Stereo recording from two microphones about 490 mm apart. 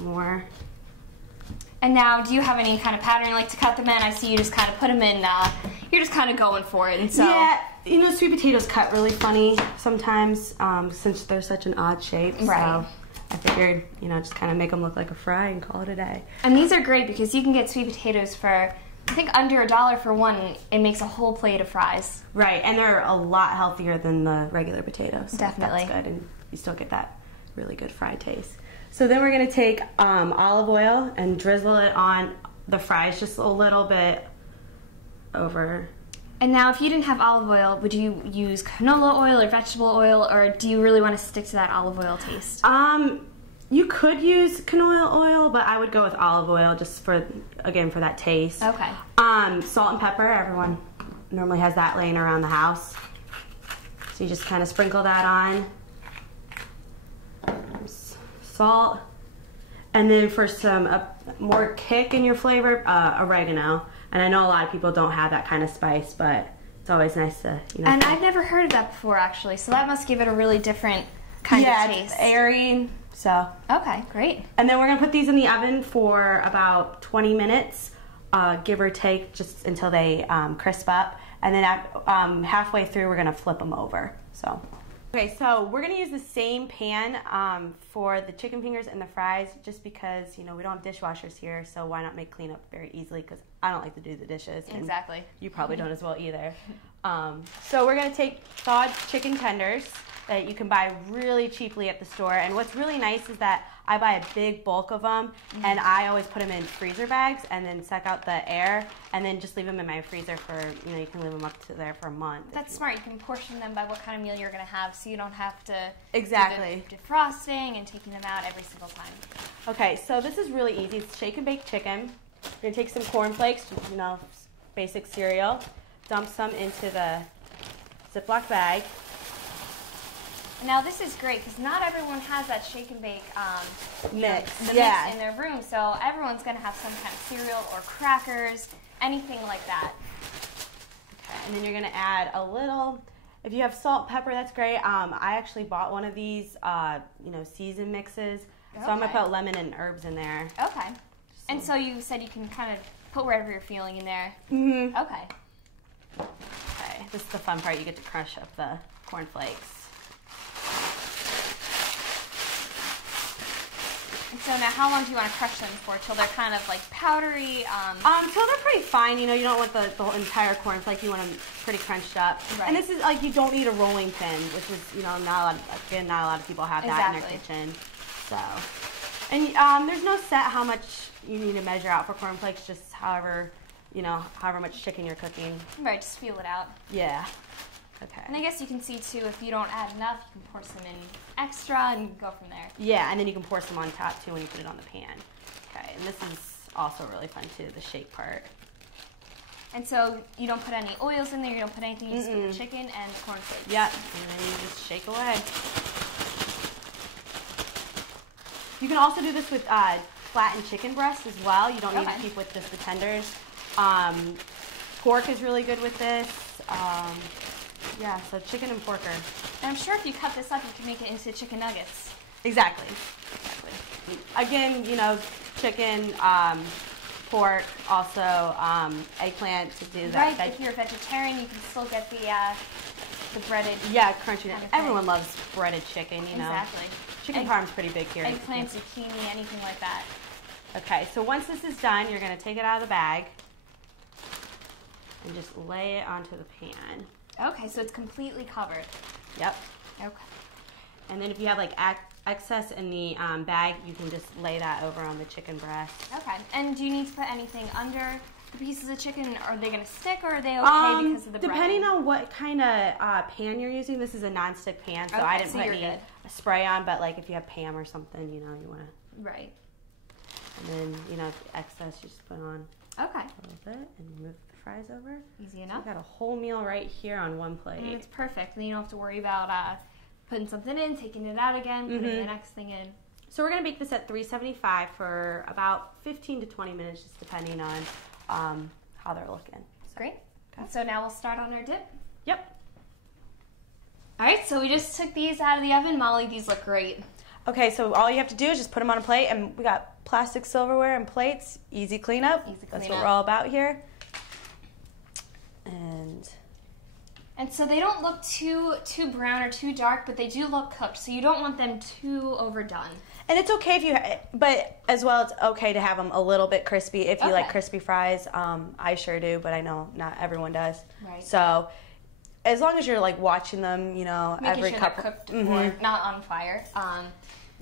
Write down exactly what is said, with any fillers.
more. And now, do you have any kind of pattern you like to cut them in? I see you just kind of put them in, uh, you're just kind of going for it, and so. Yeah, you know, sweet potatoes cut really funny sometimes, um, since they're such an odd shape. Right. So I figured, you know, just kind of make them look like a fry and call it a day. And these are great because you can get sweet potatoes for, I think, under a dollar for one. It makes a whole plate of fries. Right, and they're a lot healthier than the regular potatoes. So definitely. That's good, and you still get that really good fried taste. So then we're going to take um, olive oil and drizzle it on the fries just a little bit over. And now if you didn't have olive oil, would you use canola oil or vegetable oil, or do you really want to stick to that olive oil taste? Um, you could use canola oil, but I would go with olive oil just for, again, for that taste. Okay. Um, salt and pepper, everyone normally has that laying around the house. So you just kind of sprinkle that on. Salt, and then for some uh, more kick in your flavor, uh, oregano. And I know a lot of people don't have that kind of spice, but it's always nice to, you know. And I've never heard of that before, actually, so that must give it a really different kind yeah, of taste. Yeah, it's airy, so. Okay, great. And then we're gonna put these in the oven for about twenty minutes, uh, give or take, just until they um, crisp up. And then at, um, halfway through, we're gonna flip them over, so. Okay, so we're gonna use the same pan um, for the chicken fingers and the fries, just because, you know, we don't have dishwashers here, so why not make cleanup very easily, because I don't like to do the dishes. Exactly. And you probably don't as well either. Um, so we're gonna take thawed chicken tenders that you can buy really cheaply at the store, and what's really nice is that I buy a big bulk of them, mm-hmm. and I always put them in freezer bags and then suck out the air and then just leave them in my freezer for, you know, you can leave them up to there for a month. That's smart. You can portion them by what kind of meal you're going to have, so you don't have to exactly do the defrosting and taking them out every single time. Okay, so this is really easy. It's shake and bake chicken. You're going to take some cornflakes, you know, basic cereal, dump some into the Ziploc bag. Now this is great because not everyone has that shake and bake um, mix, know, the yeah. mix in their room, so everyone's going to have some kind of cereal or crackers, anything like that. Okay, and then you're going to add a little, if you have salt, pepper, that's great. Um, I actually bought one of these, uh, you know, seasoned mixes, okay. so I'm going to put lemon and herbs in there. Okay. So. And so you said you can kind of put wherever you're feeling in there. Mm-hmm. Okay. Okay, this is the fun part. You get to crush up the cornflakes. So now how long do you want to crush them for? Till they're kind of like powdery? Um, um, till they're pretty fine. You know, you don't want the, the entire cornflake. You want them pretty crunched up. Right. And this is like, you don't need a rolling pin, which is, you know, not a lot of, again, not a lot of people have that exactly. in their kitchen. So, and um, there's no set how much you need to measure out for cornflakes, just however, you know, however much chicken you're cooking. Right, just feel it out. Yeah. Okay. And I guess you can see, too, if you don't add enough, you can pour some in extra and go from there. Yeah, and then you can pour some on top, too, when you put it on the pan. Okay, and this is also really fun, too, the shake part. And so you don't put any oils in there, you don't put anything, you just put the chicken and the cornflakes. Yep, and then you just shake away. You can also do this with uh, flattened chicken breasts as well. You don't need okay. to keep with just the tenders. Um, pork is really good with this. Um, Yeah, so chicken and pork are... And I'm sure if you cut this up, you can make it into chicken nuggets. Exactly. Exactly. Again, you know, chicken, um, pork, also um, eggplant to do that. Right, if you're a vegetarian, you can still get the uh, the breaded... Yeah, crunchy. Kind of Everyone thing. loves breaded chicken, you know. Exactly. Chicken Egg, parm's pretty big here. Eggplant, zucchini, anything like that. Okay, so once this is done, you're going to take it out of the bag and just lay it onto the pan. Okay, so it's completely covered. Yep. Okay. And then if you have like excess in the um, bag, you can just lay that over on the chicken breast. Okay. And do you need to put anything under the pieces of chicken? Are they going to stick, or are they okay um, because of the depending breading? on what kind of uh, pan you're using. This is a non-stick pan, so okay, I didn't so put any a spray on. But like if you have Pam or something, you know, you want to. Right. And then you know, excess, you just put on. Okay. A little bit and move the fries over. Easy enough. So I got a whole meal right here on one plate. Mm, it's perfect. And then you don't have to worry about uh, putting something in, taking it out again, putting mm-hmm. the next thing in. So we're going to bake this at three seventy-five for about fifteen to twenty minutes, just depending on um, how they're looking. So, great. Okay. So now we'll start on our dip. Yep. All right, so we just took these out of the oven. Molly, these look great. Okay, so all you have to do is just put them on a plate, and we got plastic silverware and plates. Easy cleanup. Easy cleanup. That's what we're all about here. And and so they don't look too too brown or too dark, but they do look cooked. So you don't want them too overdone. And it's okay if you, but as well, it's okay to have them a little bit crispy if you okay. like crispy fries. Um, I sure do, but I know not everyone does. Right. So as long as you're like watching them, you know, Making every sure couple, they're cooked mm-hmm. or not on fire. Um,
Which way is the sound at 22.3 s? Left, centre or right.
Right.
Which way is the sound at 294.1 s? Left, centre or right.
Right.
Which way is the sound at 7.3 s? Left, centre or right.
Right.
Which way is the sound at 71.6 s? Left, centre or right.
Right.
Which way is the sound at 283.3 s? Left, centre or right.
Right.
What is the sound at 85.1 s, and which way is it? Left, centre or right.
A woman's voice, right.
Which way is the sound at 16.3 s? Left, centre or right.
Left.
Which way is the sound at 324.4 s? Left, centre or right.
Right.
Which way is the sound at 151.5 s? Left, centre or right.
Left.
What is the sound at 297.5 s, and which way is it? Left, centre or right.
A woman's voice, left.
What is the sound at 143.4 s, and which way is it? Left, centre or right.
A woman's voice, right.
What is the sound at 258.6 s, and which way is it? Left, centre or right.
A woman's voice, left.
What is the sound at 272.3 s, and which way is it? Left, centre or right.
Speech, right.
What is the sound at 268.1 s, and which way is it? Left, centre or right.
Speech, right.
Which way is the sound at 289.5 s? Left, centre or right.
Right.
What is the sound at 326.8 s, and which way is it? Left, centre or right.
A woman's voice, right.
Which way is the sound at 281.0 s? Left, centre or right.
Left.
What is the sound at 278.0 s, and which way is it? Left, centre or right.
A woman's voice, left.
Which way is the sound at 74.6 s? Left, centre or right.
Right.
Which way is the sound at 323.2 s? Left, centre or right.
Left.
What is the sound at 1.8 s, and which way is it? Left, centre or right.
A woman's voice, left.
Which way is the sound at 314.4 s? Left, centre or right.
Left.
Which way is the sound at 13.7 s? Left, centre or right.
Right.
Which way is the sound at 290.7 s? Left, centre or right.
Left.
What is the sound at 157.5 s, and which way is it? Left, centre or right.
A woman's voice, right.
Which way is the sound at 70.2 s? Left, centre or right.
Left.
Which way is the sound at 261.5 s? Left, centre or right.
Right.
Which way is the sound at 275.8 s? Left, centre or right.
Right.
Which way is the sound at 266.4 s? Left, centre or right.
Right.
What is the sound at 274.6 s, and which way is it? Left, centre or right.
Speech, right.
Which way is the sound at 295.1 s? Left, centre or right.
Right.